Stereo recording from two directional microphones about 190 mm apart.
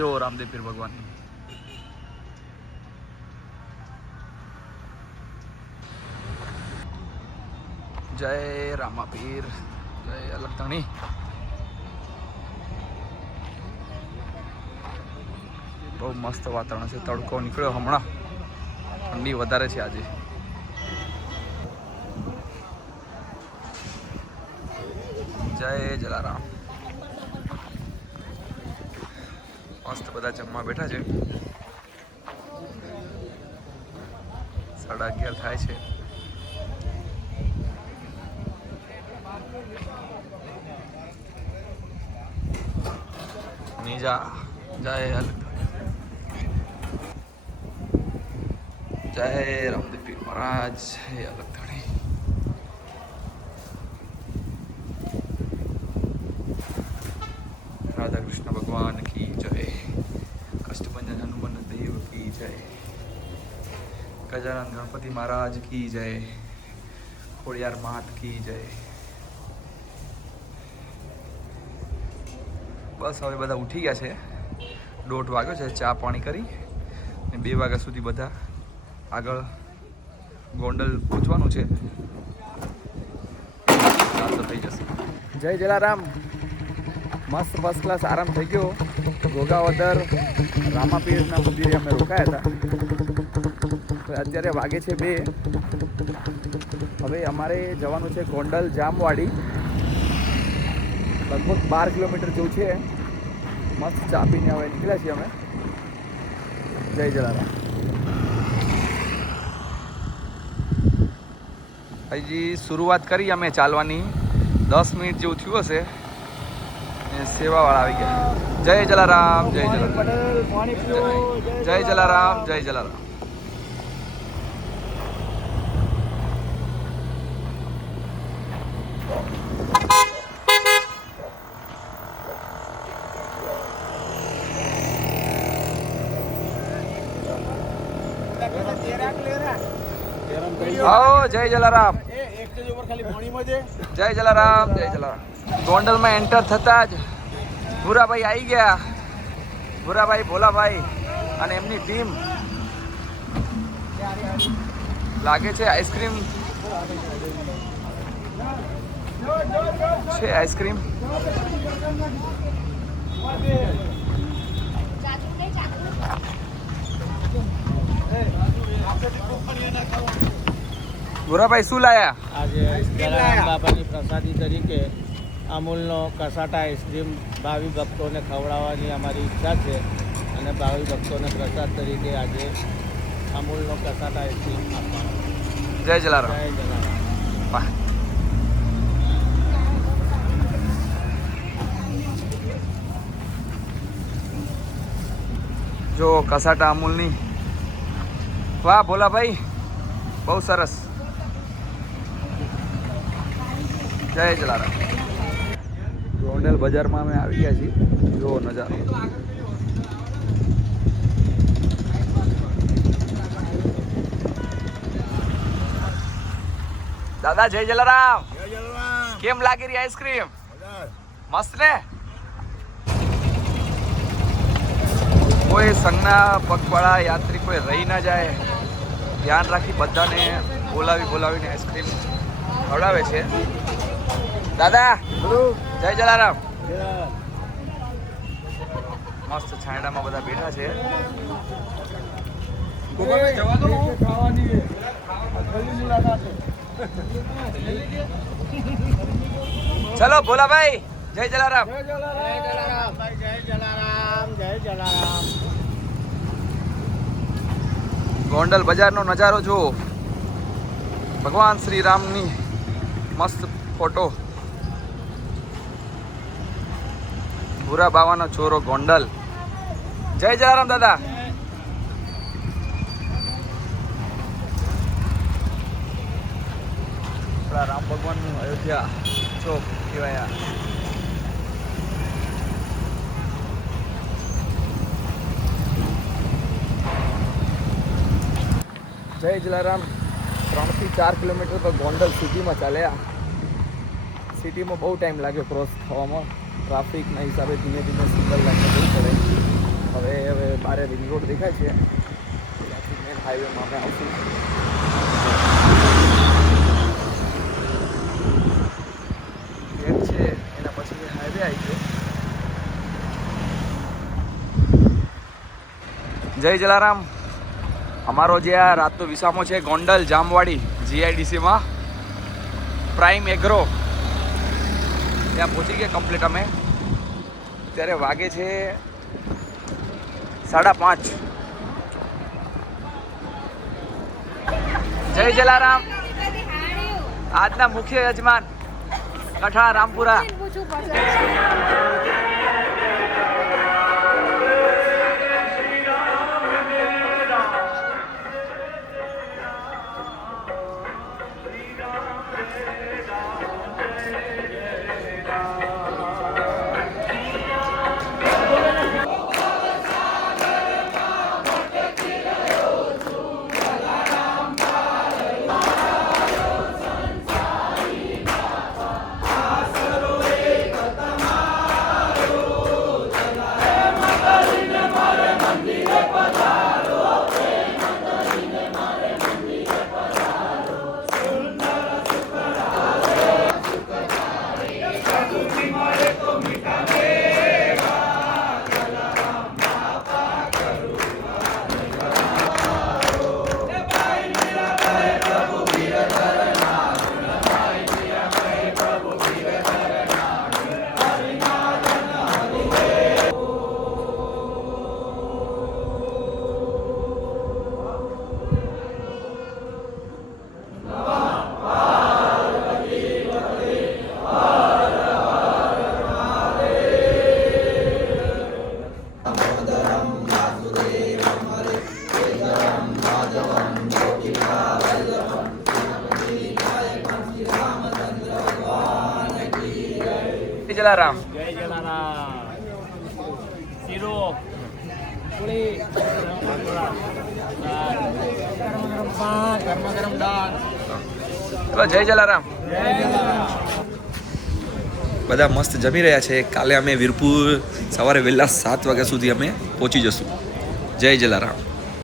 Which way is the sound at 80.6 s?
10° left (ahead or behind).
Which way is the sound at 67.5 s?
5° left (ahead or behind).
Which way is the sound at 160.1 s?
10° left (ahead or behind).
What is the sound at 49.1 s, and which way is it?
Speech, 5° left (ahead or behind).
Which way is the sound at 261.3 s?
5° left (ahead or behind).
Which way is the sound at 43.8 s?
5° left (ahead or behind).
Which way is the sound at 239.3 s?
5° left (ahead or behind).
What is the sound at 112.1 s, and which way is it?
Speech, 5° left (ahead or behind).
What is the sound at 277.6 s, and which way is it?
Speech, centre (ahead or behind).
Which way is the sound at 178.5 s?
5° left (ahead or behind).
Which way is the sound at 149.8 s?
10° left (ahead or behind).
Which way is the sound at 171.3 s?
10° left (ahead or behind).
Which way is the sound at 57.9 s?
10° left (ahead or behind).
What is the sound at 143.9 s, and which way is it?
Speech, 5° left (ahead or behind).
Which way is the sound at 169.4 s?
40° left (ahead or behind).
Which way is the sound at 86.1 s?
65° left (ahead or behind).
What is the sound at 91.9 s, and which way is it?
Speech, 25° left (ahead or behind).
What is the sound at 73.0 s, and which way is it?
A man's voice, 10° left (ahead or behind).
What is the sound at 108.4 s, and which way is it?
Vehicle, 50° left (ahead or behind).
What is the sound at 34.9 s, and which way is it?
Speech, 5° left (ahead or behind).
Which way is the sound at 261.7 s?
Centre (ahead or behind).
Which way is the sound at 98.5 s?
15° left (ahead or behind).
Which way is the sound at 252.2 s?
50° left (ahead or behind).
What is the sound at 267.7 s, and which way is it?
Speech, 5° left (ahead or behind).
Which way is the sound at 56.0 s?
40° right (ahead or behind).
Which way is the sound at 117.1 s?
5° left (ahead or behind).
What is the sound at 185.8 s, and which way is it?
Speech, 5° left (ahead or behind).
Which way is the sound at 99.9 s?
35° left (ahead or behind).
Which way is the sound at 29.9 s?
5° left (ahead or behind).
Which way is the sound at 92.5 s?
5° left (ahead or behind).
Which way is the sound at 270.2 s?
10° left (ahead or behind).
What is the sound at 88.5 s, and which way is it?
Speech, 60° left (ahead or behind).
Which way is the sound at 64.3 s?
Centre (ahead or behind).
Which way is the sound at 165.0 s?
40° left (ahead or behind).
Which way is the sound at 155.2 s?
5° left (ahead or behind).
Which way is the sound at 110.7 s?
25° left (ahead or behind).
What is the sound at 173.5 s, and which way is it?
Speech, 5° left (ahead or behind).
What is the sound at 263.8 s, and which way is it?
Speech, 5° left (ahead or behind).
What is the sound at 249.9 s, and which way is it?
Speech, 5° left (ahead or behind).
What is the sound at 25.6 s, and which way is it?
Speech, 5° left (ahead or behind).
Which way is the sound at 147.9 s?
5° left (ahead or behind).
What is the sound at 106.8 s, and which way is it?
Speech, 50° left (ahead or behind).